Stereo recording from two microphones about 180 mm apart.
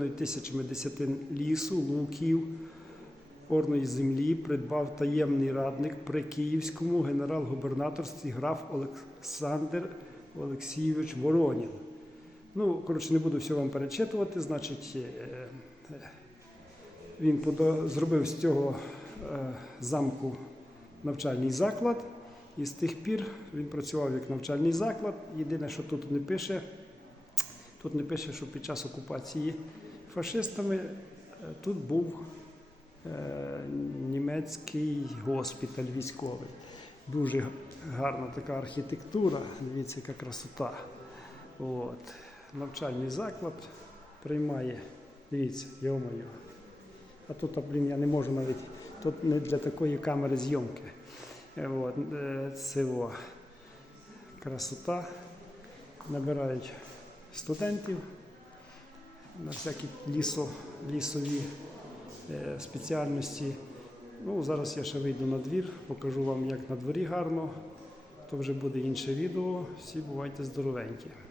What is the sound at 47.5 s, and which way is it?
A man's voice, 15° left (ahead or behind).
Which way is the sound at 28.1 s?
Centre (ahead or behind).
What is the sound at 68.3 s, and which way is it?
A man's voice, centre (ahead or behind).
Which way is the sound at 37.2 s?
10° left (ahead or behind).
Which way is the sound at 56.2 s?
5° left (ahead or behind).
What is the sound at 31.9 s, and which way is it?
A man's voice, 15° left (ahead or behind).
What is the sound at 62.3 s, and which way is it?
A man's voice, centre (ahead or behind).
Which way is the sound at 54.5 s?
5° left (ahead or behind).